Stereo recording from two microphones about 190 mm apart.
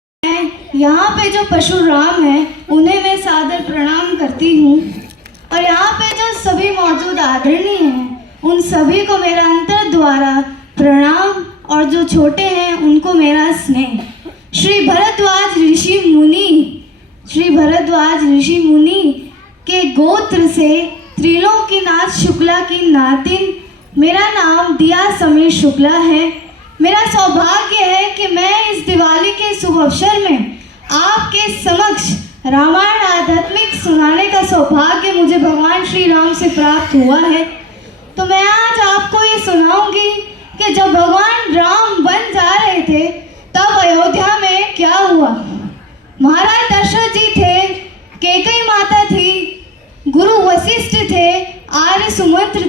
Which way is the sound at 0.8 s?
70° right (ahead or behind).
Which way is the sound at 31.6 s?
65° right (ahead or behind).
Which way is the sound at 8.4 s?
70° right (ahead or behind).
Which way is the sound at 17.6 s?
65° right (ahead or behind).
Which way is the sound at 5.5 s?
70° right (ahead or behind).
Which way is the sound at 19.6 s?
65° right (ahead or behind).